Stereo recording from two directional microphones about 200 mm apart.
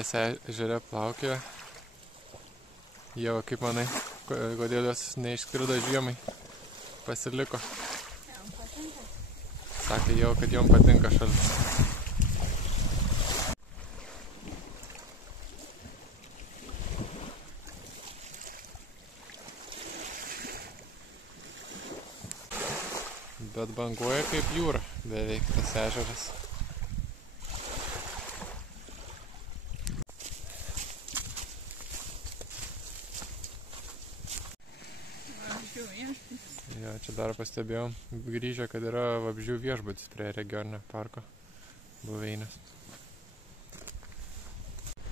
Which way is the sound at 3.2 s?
5° right (ahead or behind).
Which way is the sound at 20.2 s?
50° right (ahead or behind).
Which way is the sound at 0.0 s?
5° right (ahead or behind).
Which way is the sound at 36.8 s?
5° right (ahead or behind).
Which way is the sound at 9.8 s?
Centre (ahead or behind).